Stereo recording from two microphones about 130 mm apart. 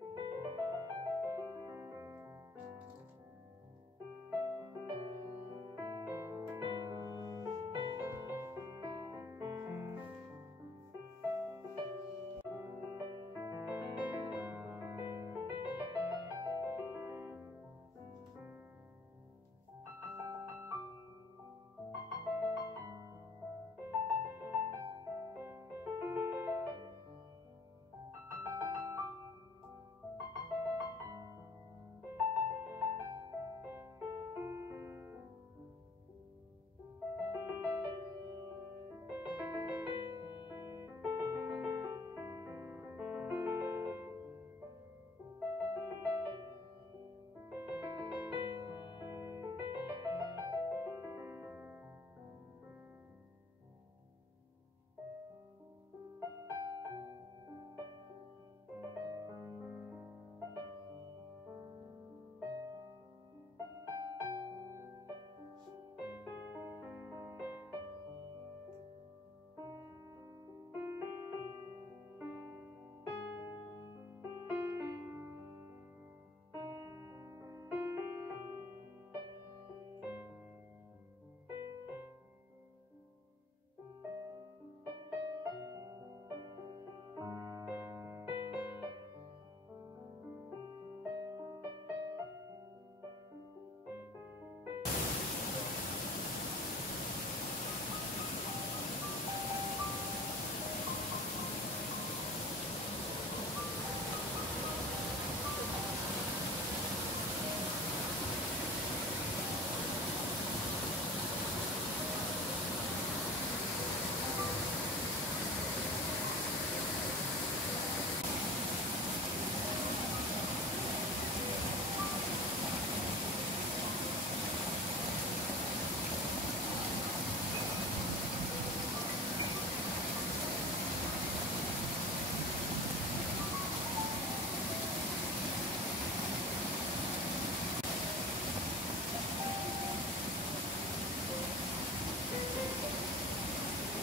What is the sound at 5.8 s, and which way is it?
Music, 30° right (ahead or behind).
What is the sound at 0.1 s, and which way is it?
Music, 30° right (ahead or behind).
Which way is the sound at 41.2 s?
20° right (ahead or behind).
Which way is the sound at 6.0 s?
20° right (ahead or behind).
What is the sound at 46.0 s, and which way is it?
Music, 25° right (ahead or behind).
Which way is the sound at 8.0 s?
20° right (ahead or behind).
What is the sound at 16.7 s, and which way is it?
Music, 15° right (ahead or behind).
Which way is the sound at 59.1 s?
30° right (ahead or behind).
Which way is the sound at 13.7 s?
10° right (ahead or behind).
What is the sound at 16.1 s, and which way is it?
Music, 30° right (ahead or behind).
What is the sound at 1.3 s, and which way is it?
Music, 20° right (ahead or behind).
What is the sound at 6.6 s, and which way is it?
Music, 35° right (ahead or behind).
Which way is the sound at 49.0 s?
20° right (ahead or behind).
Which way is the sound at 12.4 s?
20° right (ahead or behind).